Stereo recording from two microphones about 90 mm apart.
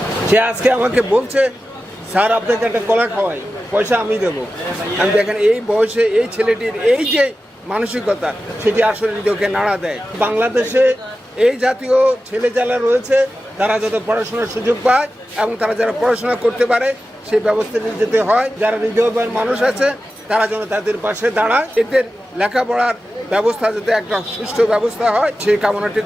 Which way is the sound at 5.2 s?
10° right (ahead or behind).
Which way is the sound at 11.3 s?
10° right (ahead or behind).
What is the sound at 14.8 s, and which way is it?
Speech, 10° right (ahead or behind).